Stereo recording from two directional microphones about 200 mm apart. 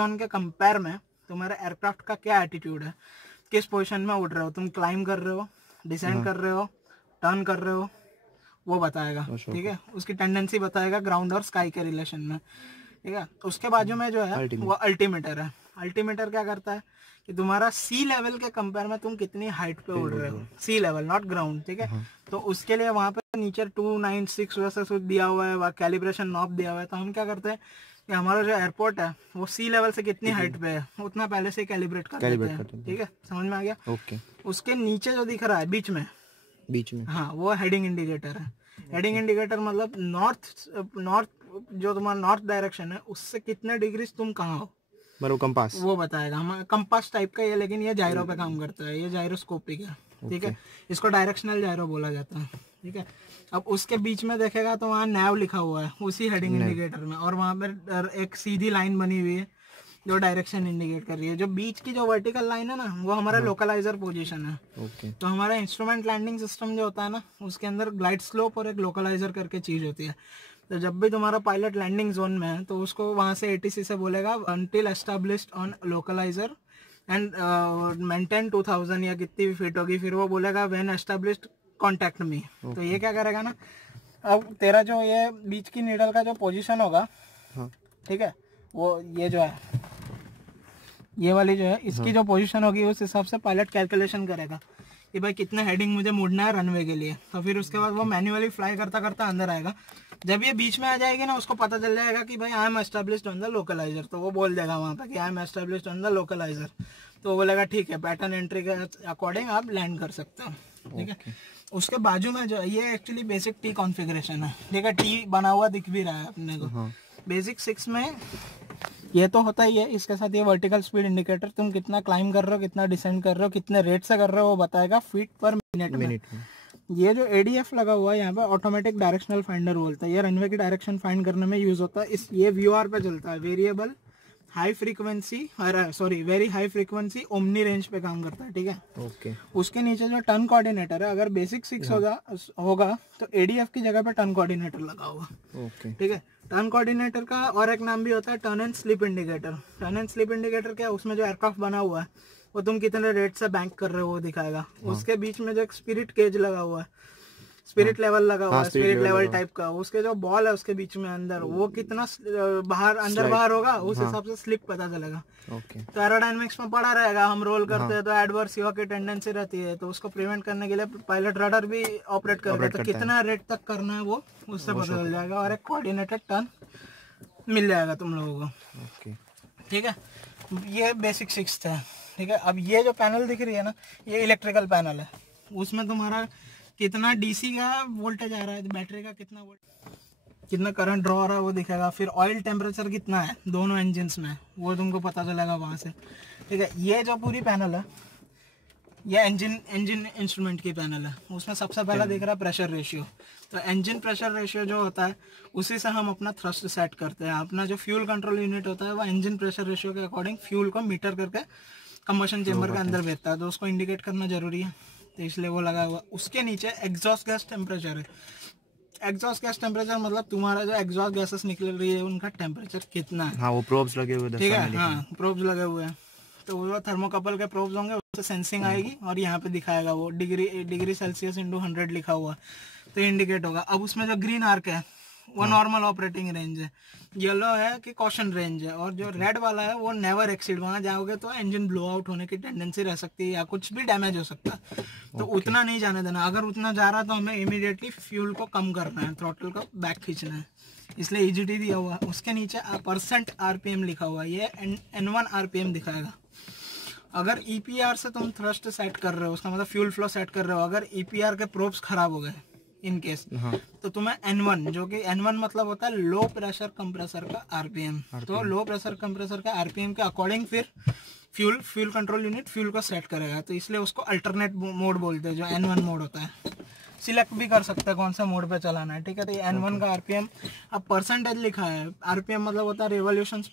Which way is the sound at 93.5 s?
10° left (ahead or behind).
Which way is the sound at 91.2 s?
15° left (ahead or behind).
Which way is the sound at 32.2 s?
25° right (ahead or behind).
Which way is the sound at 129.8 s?
30° left (ahead or behind).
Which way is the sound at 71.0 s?
5° left (ahead or behind).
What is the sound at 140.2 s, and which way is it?
Speech, 25° left (ahead or behind).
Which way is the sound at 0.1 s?
Centre (ahead or behind).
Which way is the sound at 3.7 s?
Centre (ahead or behind).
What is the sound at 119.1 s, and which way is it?
Speech, 30° left (ahead or behind).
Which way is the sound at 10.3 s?
5° left (ahead or behind).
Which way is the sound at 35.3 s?
Centre (ahead or behind).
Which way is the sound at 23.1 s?
Centre (ahead or behind).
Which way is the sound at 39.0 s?
Centre (ahead or behind).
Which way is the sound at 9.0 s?
10° left (ahead or behind).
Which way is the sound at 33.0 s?
Centre (ahead or behind).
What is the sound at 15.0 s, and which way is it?
A man's voice, 5° left (ahead or behind).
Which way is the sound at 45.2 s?
25° right (ahead or behind).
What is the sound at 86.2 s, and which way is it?
Speech, 25° left (ahead or behind).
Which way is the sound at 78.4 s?
Centre (ahead or behind).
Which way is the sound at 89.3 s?
15° left (ahead or behind).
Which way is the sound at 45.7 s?
Centre (ahead or behind).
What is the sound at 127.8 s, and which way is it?
Speech, 30° left (ahead or behind).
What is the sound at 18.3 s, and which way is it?
A man's voice, 5° left (ahead or behind).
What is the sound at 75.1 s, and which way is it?
Speech, 10° left (ahead or behind).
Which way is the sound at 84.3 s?
20° left (ahead or behind).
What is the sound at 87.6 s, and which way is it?
Speech, 20° right (ahead or behind).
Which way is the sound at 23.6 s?
Centre (ahead or behind).